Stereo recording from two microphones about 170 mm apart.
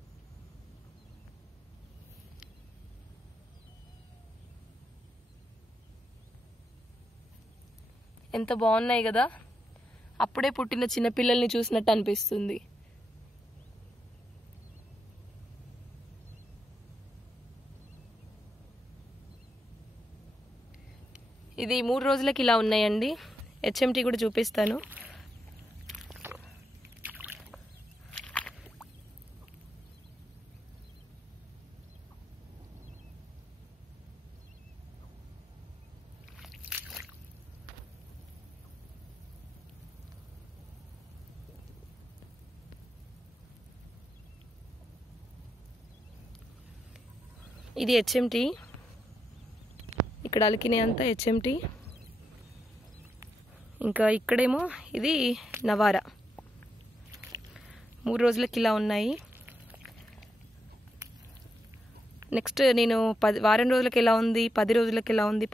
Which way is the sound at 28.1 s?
5° left (ahead or behind).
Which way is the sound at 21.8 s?
Centre (ahead or behind).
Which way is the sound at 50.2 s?
20° left (ahead or behind).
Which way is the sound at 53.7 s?
10° right (ahead or behind).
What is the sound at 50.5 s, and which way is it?
Speech, 30° left (ahead or behind).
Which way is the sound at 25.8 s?
Centre (ahead or behind).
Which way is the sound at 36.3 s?
Centre (ahead or behind).